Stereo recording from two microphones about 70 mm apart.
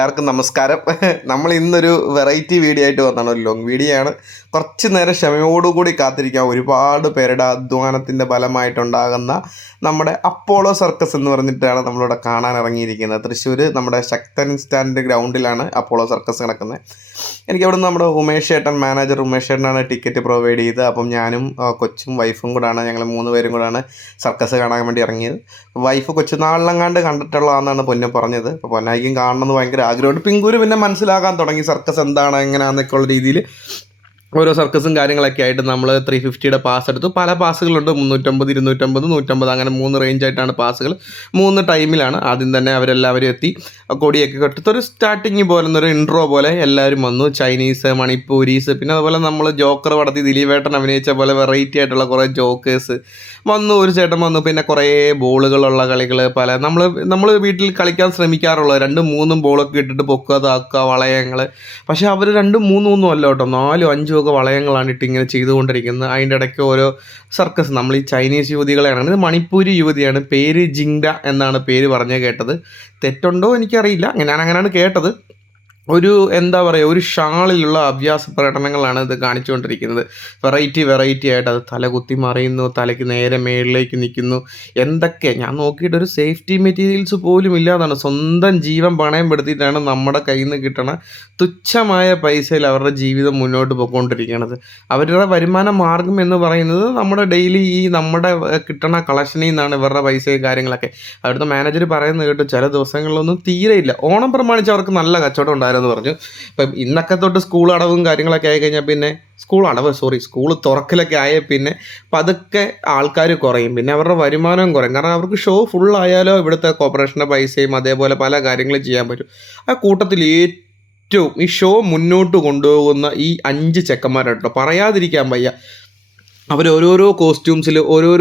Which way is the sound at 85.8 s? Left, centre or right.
Centre.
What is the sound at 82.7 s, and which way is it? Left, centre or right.
Speech, left.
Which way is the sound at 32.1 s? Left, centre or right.
Left.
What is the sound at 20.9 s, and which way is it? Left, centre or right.
Speech, left.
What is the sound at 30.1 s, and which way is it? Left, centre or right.
Speech, left.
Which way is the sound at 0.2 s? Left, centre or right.
Left.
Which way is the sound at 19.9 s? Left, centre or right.
Left.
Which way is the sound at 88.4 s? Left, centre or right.
Left.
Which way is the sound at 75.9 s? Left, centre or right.
Centre.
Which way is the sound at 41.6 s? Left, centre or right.
Left.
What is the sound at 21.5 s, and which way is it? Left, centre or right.
Speech, left.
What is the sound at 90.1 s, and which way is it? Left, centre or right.
Speech, left.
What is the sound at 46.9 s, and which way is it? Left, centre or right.
Speech, centre.